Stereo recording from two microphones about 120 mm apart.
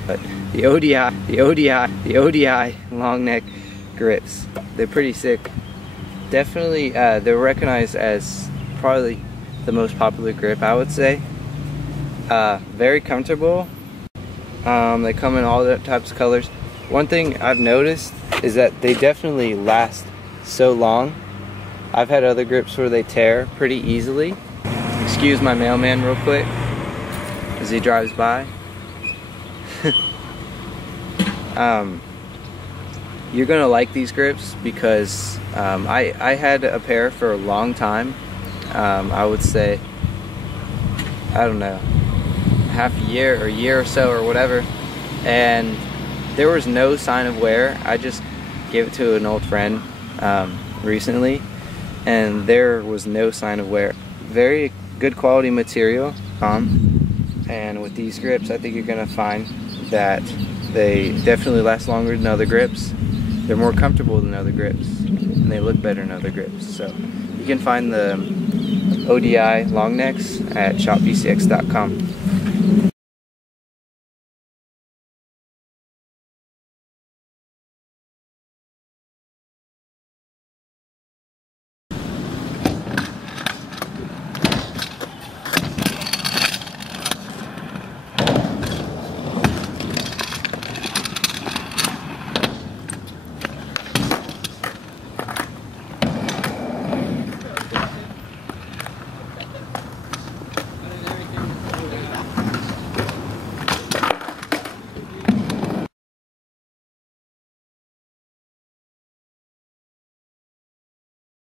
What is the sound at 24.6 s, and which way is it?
Vehicle, 25° right (ahead or behind).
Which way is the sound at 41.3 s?
5° right (ahead or behind).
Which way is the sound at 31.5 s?
5° right (ahead or behind).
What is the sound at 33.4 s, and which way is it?
Speech, 5° right (ahead or behind).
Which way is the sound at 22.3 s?
5° left (ahead or behind).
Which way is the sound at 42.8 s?
5° right (ahead or behind).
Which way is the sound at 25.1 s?
10° right (ahead or behind).